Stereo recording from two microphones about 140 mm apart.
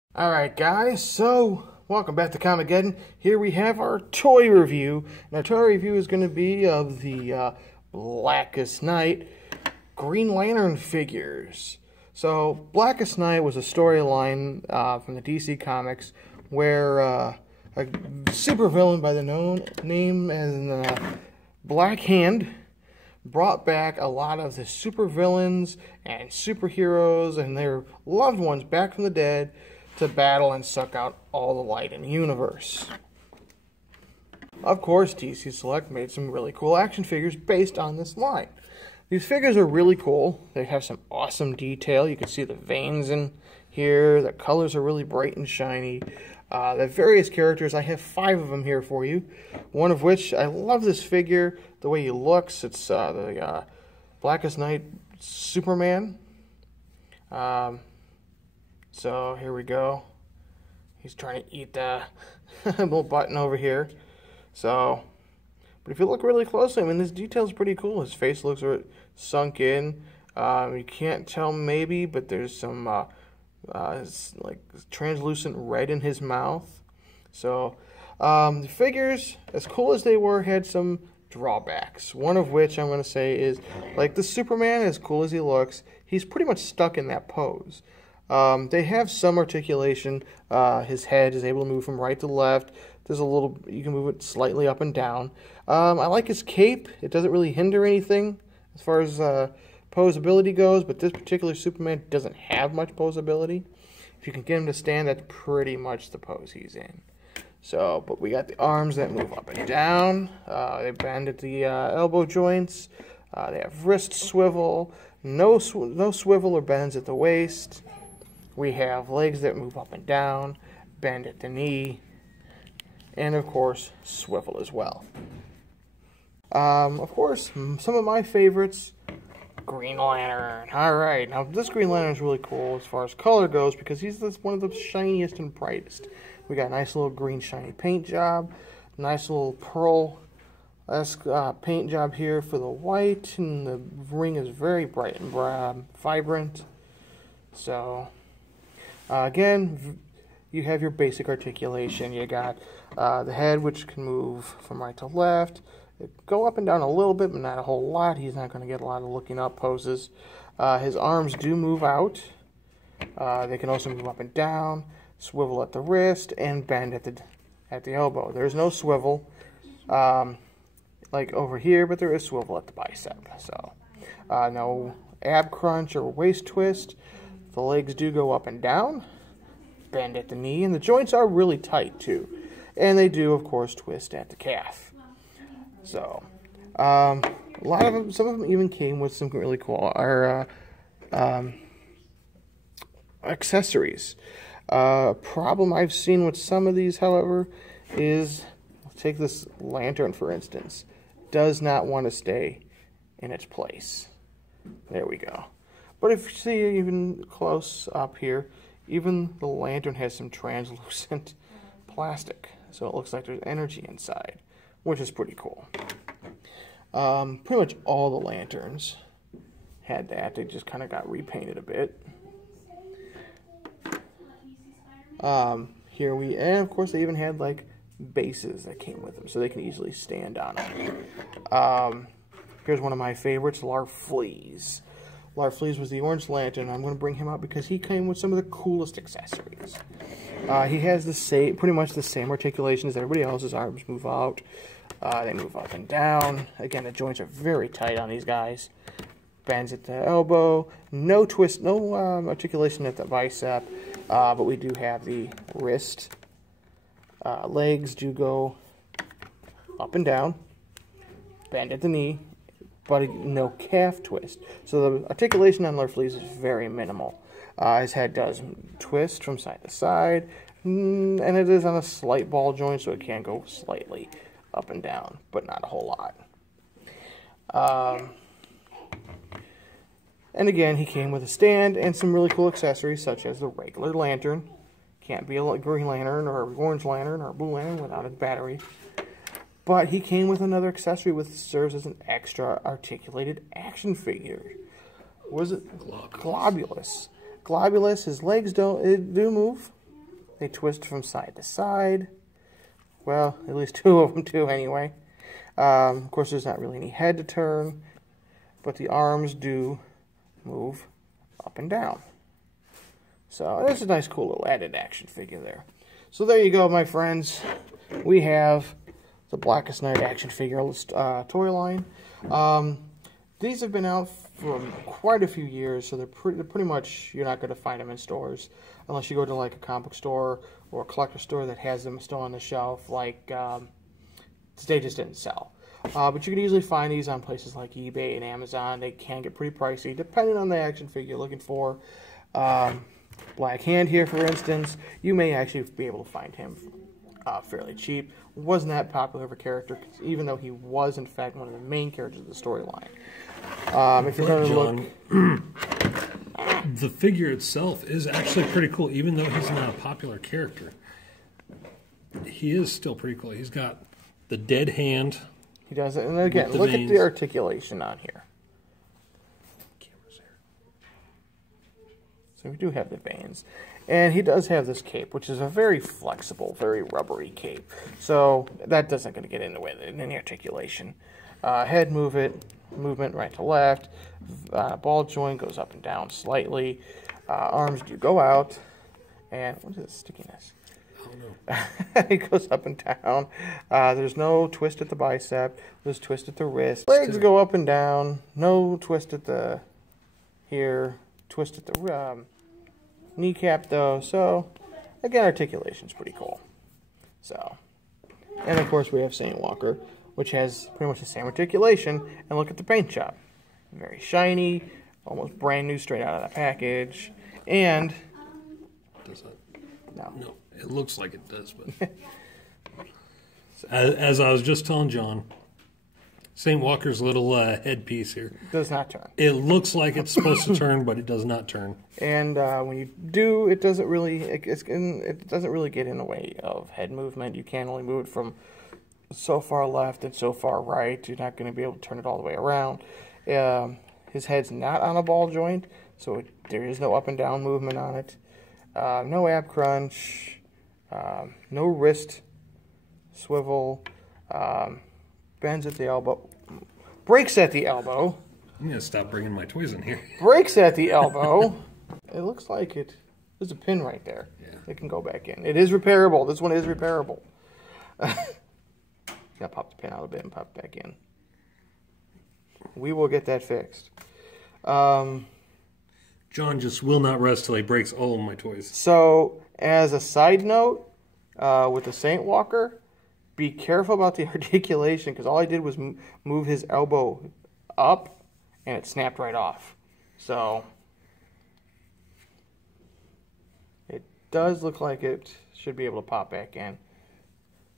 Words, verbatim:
Alright guys, so welcome back to Comic-Geddon. Here we have our toy review. And our toy review is going to be of the uh, Blackest Night Green Lantern figures. So, Blackest Night was a storyline uh, from the D C Comics where uh, a supervillain by the known name as uh, Black Hand brought back a lot of the supervillains and superheroes and their loved ones back from the dead to battle and suck out all the light in the universe. Of course, D C Select made some really cool action figures based on this line. These figures are really cool. They have some awesome detail. You can see the veins in here. The colors are really bright and shiny. Uh, the various characters, I have five of them here for you. One of which, I love this figure, the way he looks. It's uh, the uh, Blackest Night Superman. Um, so here we go. He's trying to eat the little button over here. So, but if you look really closely, I mean, this detail's pretty cool. His face looks sunk in. Um, you can't tell maybe, but there's some uh, uh, like translucent red in his mouth. So, um, the figures, as cool as they were, had some drawbacks. One of which I'm going to say is, like the Superman, as cool as he looks, he's pretty much stuck in that pose. Um, they have some articulation. Uh, his head is able to move from right to left. There's a little, you can move it slightly up and down. Um, I like his cape. It doesn't really hinder anything as far as uh, posability goes, but this particular Superman doesn't have much posability. If you can get him to stand, that's pretty much the pose he's in. So, but we got the arms that move up and down. Uh, they bend at the uh, elbow joints. Uh, they have wrist swivel. No, sw no swivel or bends at the waist. We have legs that move up and down, bend at the knee, and of course, swivel as well. Um, of course, some of my favorites, Green Lantern. Alright, now this Green Lantern is really cool as far as color goes because he's one of the shiniest and brightest. We got a nice little green shiny paint job, nice little pearl-esque uh, paint job here for the white, and the ring is very bright and uh, vibrant. So, uh, again, you have your basic articulation. You got uh, the head, which can move from right to left. Go up and down a little bit, but not a whole lot. He's not going to get a lot of looking up poses. Uh, his arms do move out. Uh, they can also move up and down, swivel at the wrist, and bend at the at the elbow. There's no swivel um, like over here, but there is swivel at the bicep. So uh, no ab crunch or waist twist. The legs do go up and down, bend at the knee, and the joints are really tight too. And they do, of course, twist at the calf. So, um, a lot of them, some of them even came with some really cool are, uh, um, accessories. Uh, a problem I've seen with some of these, however, is, take this lantern for instance, does not want to stay in its place. There we go. But if you see even close up here, even the lantern has some translucent plastic. So it looks like there's energy inside, which is pretty cool. Um, pretty much all the lanterns had that. They just kind of got repainted a bit. Um, here we, and of course they even had like bases that came with them, so they can easily stand on them. Um, here's one of my favorites, Larfleeze. Larfleeze was the orange lantern. I'm going to bring him out because he came with some of the coolest accessories. Uh, he has the same, pretty much the same articulation as everybody else. His arms move out. Uh, they move up and down. Again, the joints are very tight on these guys. Bends at the elbow. No twist, no um, articulation at the bicep. Uh, but we do have the wrist uh, legs do go up and down, bend at the knee, but no calf twist. So the articulation on Larfleeze is very minimal. Uh, his head does twist from side to side, and it is on a slight ball joint, so it can go slightly up and down, but not a whole lot. Um, and again, he came with a stand and some really cool accessories, such as the regular lantern. Can't be a Green Lantern or Orange Lantern or Blue Lantern without a battery. But he came with another accessory which serves as an extra articulated action figure. What is it? Globulus. Globulus, his legs don't do move. They twist from side to side. Well, at least two of them do anyway. Um, of course, there's not really any head to turn, but the arms do move up and down. So that's a nice, cool little added action figure there. So there you go, my friends. We have the Blackest Night action figure uh, toy line. Um, these have been out for quite a few years, so they're pretty, they're pretty much, you're not going to find them in stores unless you go to like a comic book store or a collector store that has them still on the shelf, like um, they just didn't sell. Uh, but you can easily find these on places like eBay and Amazon. They can get pretty pricey depending on the action figure you're looking for. Um, Black Hand here, for instance, you may actually be able to find him uh, fairly cheap. Wasn't that popular of a character, even though he was in fact one of the main characters of the storyline. Um, if you're going to look, the figure itself is actually pretty cool, even though he's not a popular character. He is still pretty cool. He's got the dead hand. He does it, and again, look veins. At the articulation on here. Camera's there. So we do have the veins, and he does have this cape, which is a very flexible, very rubbery cape. So that doesn't going to get in the way of any articulation. Uh, head move it, movement right to left. Uh, ball joint goes up and down slightly. Uh, arms do go out, and what is this stickiness? Oh, no. It goes up and down. Uh, there's no twist at the bicep. There's twist at the wrist. Legs go up and down. No twist at the here. Twist at the um, kneecap though. So again, articulation's pretty cool. So, and of course we have Saint Walker, which has pretty much the same articulation. And look at the paint job. Very shiny, almost brand new, straight out of the package. And does that? No. No. It looks like it does, but as, as I was just telling John, Saint Walker's little uh, headpiece here does not turn. It looks like it's supposed to turn, but it does not turn. And uh, when you do, it doesn't really it, it's in, it doesn't really get in the way of head movement. You can only move it from so far left and so far right. You're not going to be able to turn it all the way around. Um, his head's not on a ball joint, so it, there is no up and down movement on it. Uh, no ab crunch. Um, no wrist swivel, um, bends at the elbow, breaks at the elbow. I'm going to stop bringing my toys in here. Breaks at the elbow. It looks like it, there's a pin right there. Yeah. It can go back in. It is repairable. This one is repairable. Got to pop the pin out a bit and pop it back in. We will get that fixed. Um, John just will not rest till he breaks all of my toys. So, as a side note, uh, with the Saint Walker, be careful about the articulation, because all I did was move his elbow up, and it snapped right off. So, it does look like it should be able to pop back in.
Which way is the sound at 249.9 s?
20° right (ahead or behind).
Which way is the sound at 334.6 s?
25° right (ahead or behind).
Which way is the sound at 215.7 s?
Centre (ahead or behind).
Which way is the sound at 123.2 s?
5° right (ahead or behind).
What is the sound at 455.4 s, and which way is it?
Speech, 10° right (ahead or behind).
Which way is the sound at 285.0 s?
15° right (ahead or behind).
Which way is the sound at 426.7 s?
90° left.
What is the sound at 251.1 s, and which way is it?
Speech, 20° right (ahead or behind).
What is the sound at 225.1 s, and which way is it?
Speech, 35° right (ahead or behind).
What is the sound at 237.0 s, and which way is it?
Speech, 15° right (ahead or behind).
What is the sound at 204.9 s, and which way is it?
Speech, 20° right (ahead or behind).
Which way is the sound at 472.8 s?
20° right (ahead or behind).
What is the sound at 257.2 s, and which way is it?
Speech, 15° right (ahead or behind).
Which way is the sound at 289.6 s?
20° right (ahead or behind).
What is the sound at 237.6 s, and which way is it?
Speech, 30° right (ahead or behind).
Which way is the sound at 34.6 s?
15° right (ahead or behind).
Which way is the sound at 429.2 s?
90° left.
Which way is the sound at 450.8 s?
15° right (ahead or behind).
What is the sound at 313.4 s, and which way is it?
Speech, 15° right (ahead or behind).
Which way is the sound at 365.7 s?
25° right (ahead or behind).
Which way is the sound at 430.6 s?
90° left.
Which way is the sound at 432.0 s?
20° right (ahead or behind).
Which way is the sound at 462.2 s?
40° right (ahead or behind).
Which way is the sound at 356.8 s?
85° left.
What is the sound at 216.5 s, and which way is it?
Speech, 40° right (ahead or behind).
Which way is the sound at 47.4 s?
15° right (ahead or behind).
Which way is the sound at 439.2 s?
15° right (ahead or behind).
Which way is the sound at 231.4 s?
20° right (ahead or behind).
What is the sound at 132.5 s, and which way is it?
Speech, 25° right (ahead or behind).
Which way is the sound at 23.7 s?
15° right (ahead or behind).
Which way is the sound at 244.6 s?
20° right (ahead or behind).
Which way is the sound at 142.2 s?
15° right (ahead or behind).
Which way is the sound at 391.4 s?
20° right (ahead or behind).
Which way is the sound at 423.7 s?
90° left.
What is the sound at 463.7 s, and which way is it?
Speech, 20° right (ahead or behind).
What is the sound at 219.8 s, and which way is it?
Speech, 15° right (ahead or behind).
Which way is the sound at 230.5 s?
10° left (ahead or behind).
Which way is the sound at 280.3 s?
15° right (ahead or behind).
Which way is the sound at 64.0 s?
Centre (ahead or behind).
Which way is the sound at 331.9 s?
25° right (ahead or behind).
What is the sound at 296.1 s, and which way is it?
Speech, 20° right (ahead or behind).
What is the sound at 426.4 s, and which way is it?
Speech, 90° left.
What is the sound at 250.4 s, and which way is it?
Speech, 25° left (ahead or behind).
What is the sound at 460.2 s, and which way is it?
Speech, 15° right (ahead or behind).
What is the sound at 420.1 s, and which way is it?
Speech, 90° left.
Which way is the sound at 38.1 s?
30° right (ahead or behind).